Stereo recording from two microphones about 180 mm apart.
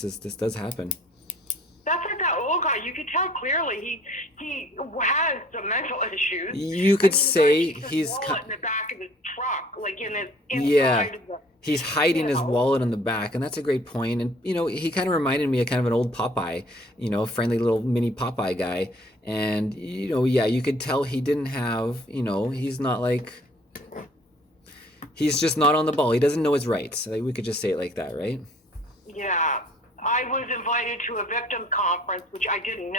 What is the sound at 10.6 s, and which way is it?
Speech, 65° left (ahead or behind).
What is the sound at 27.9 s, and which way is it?
Speech, 20° left (ahead or behind).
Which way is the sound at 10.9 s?
40° left (ahead or behind).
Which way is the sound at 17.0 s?
5° left (ahead or behind).